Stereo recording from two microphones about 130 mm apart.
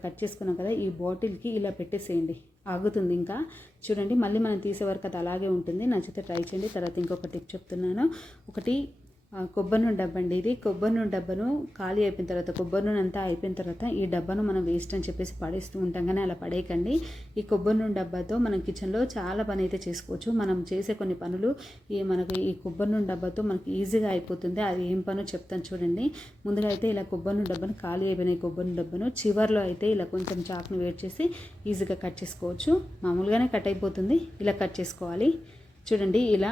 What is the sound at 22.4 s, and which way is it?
Speech, 15° left (ahead or behind).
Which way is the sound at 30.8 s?
10° left (ahead or behind).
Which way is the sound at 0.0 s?
15° left (ahead or behind).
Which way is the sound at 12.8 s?
15° left (ahead or behind).